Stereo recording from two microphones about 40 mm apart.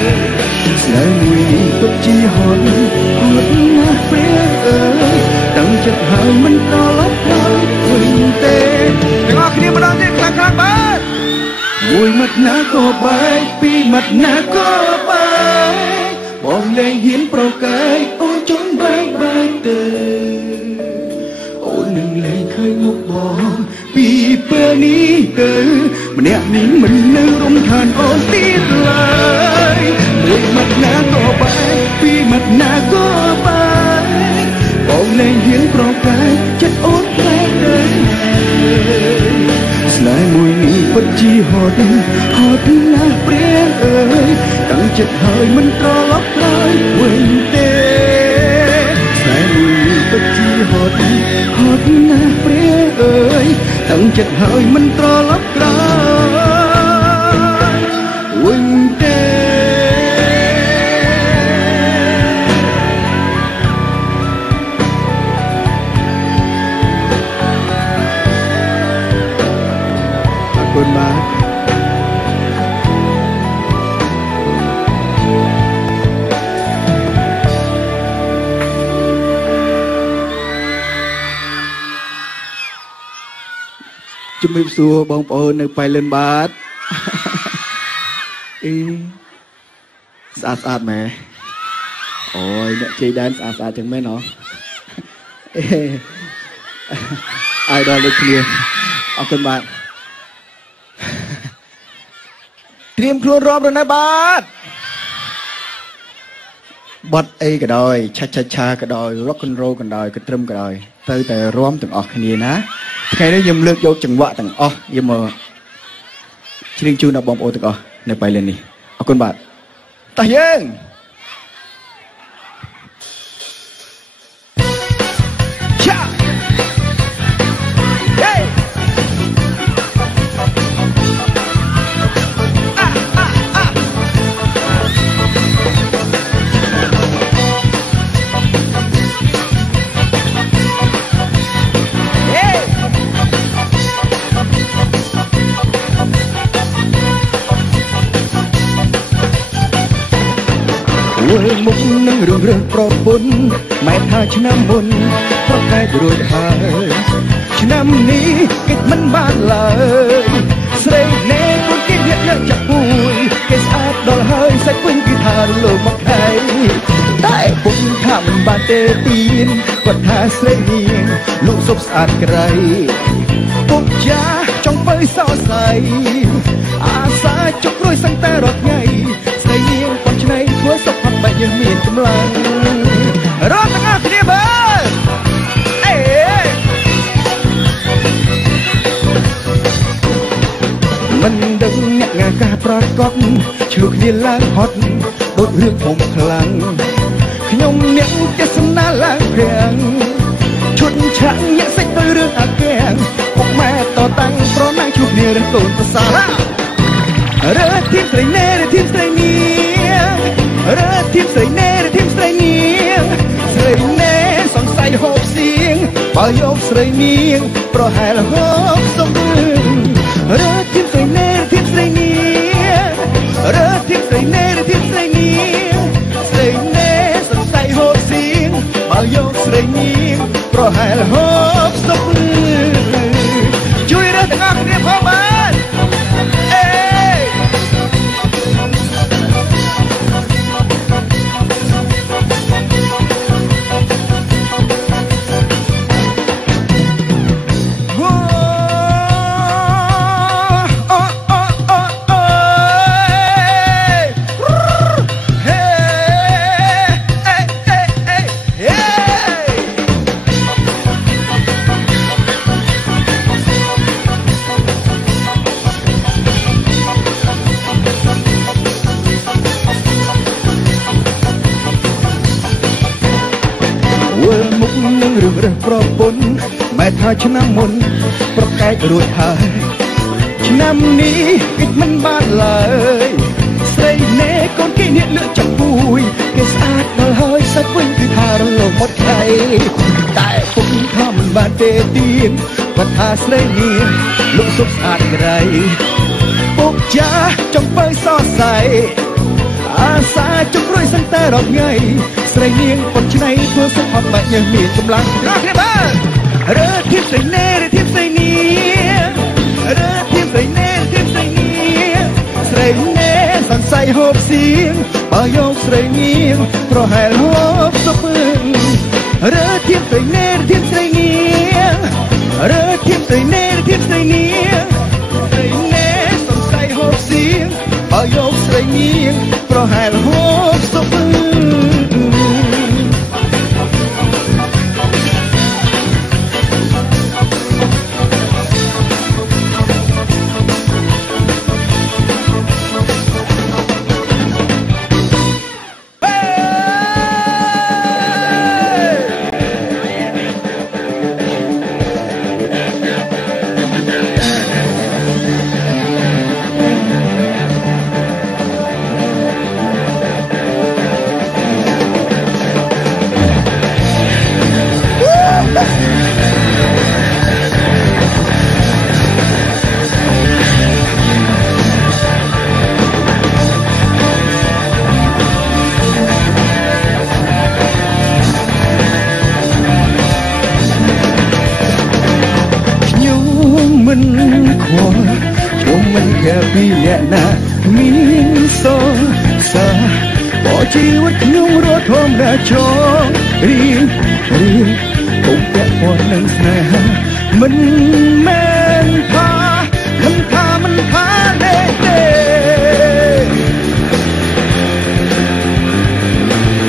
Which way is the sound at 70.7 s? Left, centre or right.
Left.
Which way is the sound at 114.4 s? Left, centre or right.
Centre.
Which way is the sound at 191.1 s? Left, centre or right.
Left.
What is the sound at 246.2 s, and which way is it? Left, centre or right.
Music, left.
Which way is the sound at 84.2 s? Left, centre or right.
Left.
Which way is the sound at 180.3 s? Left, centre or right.
Left.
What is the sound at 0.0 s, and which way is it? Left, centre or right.
Music, left.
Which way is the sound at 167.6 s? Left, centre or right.
Left.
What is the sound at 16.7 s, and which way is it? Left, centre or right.
Speech, left.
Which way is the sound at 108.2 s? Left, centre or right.
Left.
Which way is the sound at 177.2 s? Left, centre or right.
Left.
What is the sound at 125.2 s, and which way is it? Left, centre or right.
Music, left.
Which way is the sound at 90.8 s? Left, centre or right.
Left.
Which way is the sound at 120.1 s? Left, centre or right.
Left.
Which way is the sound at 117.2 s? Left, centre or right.
Left.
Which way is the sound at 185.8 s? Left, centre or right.
Left.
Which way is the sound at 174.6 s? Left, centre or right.
Left.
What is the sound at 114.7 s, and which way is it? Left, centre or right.
Speech, left.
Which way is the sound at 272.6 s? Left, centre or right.
Left.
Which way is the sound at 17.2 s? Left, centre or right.
Left.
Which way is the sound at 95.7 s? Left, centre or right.
Left.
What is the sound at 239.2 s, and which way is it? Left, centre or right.
Music, left.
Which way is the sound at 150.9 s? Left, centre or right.
Left.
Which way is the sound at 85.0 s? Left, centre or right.
Left.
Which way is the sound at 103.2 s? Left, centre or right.
Left.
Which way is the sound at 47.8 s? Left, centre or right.
Left.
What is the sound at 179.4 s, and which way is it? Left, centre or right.
Music, centre.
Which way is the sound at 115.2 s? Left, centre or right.
Left.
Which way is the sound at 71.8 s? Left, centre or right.
Left.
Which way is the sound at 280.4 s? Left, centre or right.
Left.